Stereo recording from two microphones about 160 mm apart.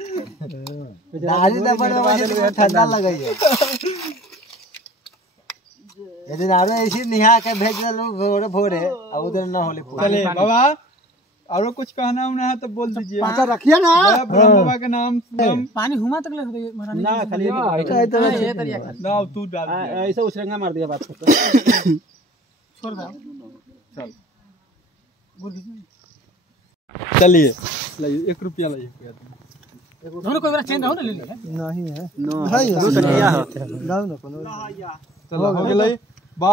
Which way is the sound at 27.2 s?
55° left (ahead or behind).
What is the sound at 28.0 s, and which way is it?
Speech, 75° left (ahead or behind).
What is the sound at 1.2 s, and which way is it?
Speech, 40° left (ahead or behind).